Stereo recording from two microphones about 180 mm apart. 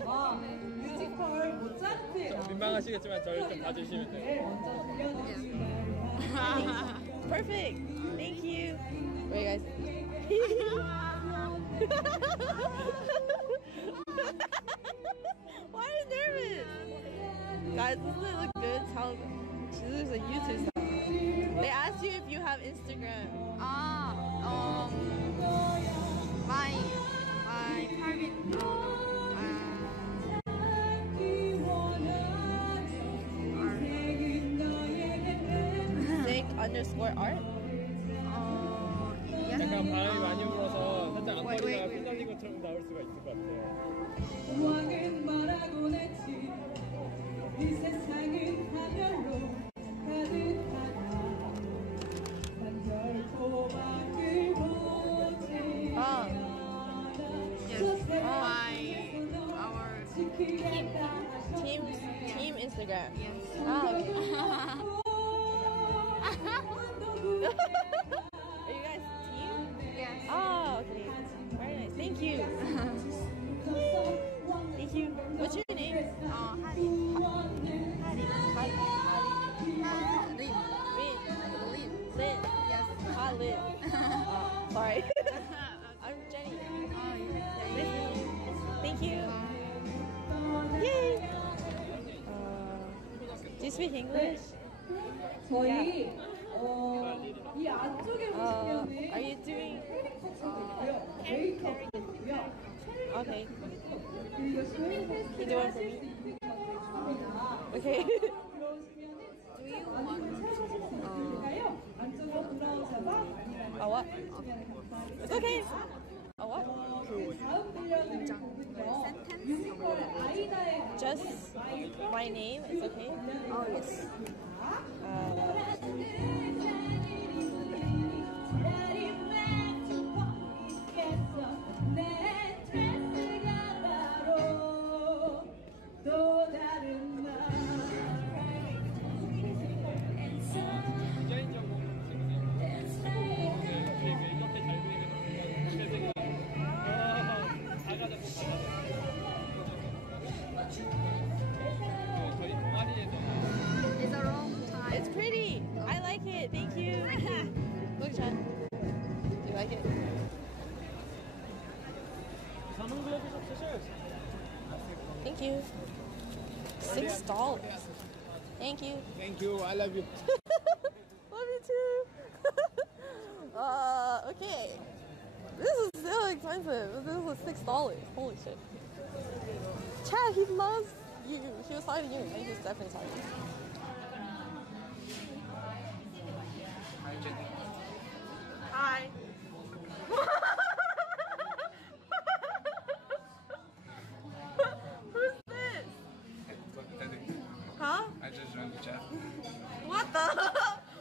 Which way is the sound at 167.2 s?
30° right (ahead or behind).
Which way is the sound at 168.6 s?
35° right (ahead or behind).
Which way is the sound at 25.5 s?
50° right (ahead or behind).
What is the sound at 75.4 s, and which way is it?
Chatter, 25° right (ahead or behind).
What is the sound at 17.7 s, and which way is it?
Speech, 30° right (ahead or behind).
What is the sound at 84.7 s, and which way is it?
Music, 30° right (ahead or behind).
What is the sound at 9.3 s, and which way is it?
Music, 25° right (ahead or behind).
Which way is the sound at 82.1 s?
30° right (ahead or behind).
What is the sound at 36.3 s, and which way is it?
Music, 35° right (ahead or behind).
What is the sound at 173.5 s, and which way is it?
Music, 15° right (ahead or behind).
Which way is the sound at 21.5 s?
25° right (ahead or behind).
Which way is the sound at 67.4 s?
25° right (ahead or behind).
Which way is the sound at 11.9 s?
25° right (ahead or behind).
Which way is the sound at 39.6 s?
35° right (ahead or behind).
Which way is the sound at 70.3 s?
25° right (ahead or behind).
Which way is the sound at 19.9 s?
30° right (ahead or behind).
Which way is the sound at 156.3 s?
35° right (ahead or behind).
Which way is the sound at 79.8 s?
25° right (ahead or behind).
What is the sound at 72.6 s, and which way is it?
Music, 5° right (ahead or behind).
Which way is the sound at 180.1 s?
20° right (ahead or behind).